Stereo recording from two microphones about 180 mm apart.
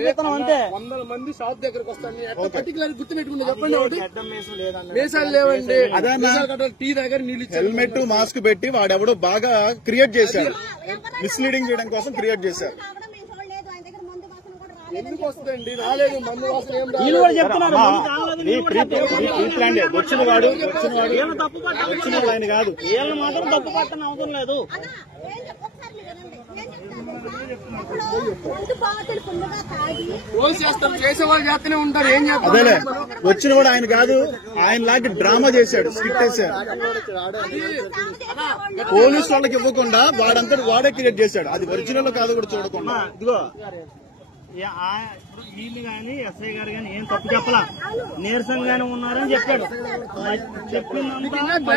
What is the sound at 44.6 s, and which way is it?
Speech, 45° left (ahead or behind).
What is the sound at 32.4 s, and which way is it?
A man's voice, 55° left (ahead or behind).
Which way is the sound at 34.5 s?
45° left (ahead or behind).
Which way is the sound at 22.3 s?
50° left (ahead or behind).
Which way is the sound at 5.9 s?
60° left (ahead or behind).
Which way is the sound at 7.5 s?
60° left (ahead or behind).